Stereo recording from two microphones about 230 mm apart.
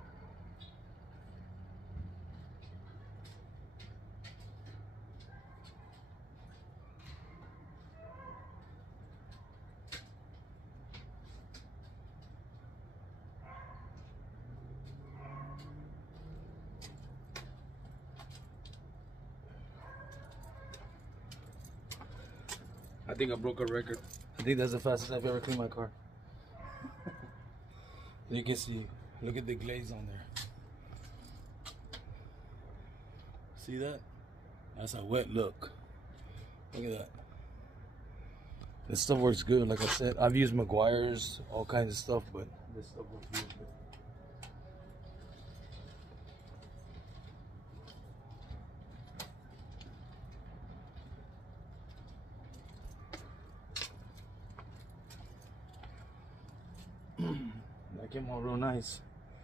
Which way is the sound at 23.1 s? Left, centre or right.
Centre.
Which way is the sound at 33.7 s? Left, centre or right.
Right.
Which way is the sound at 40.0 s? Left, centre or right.
Centre.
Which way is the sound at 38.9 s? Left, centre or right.
Centre.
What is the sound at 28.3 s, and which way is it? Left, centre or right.
A man's voice, right.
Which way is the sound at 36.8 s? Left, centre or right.
Right.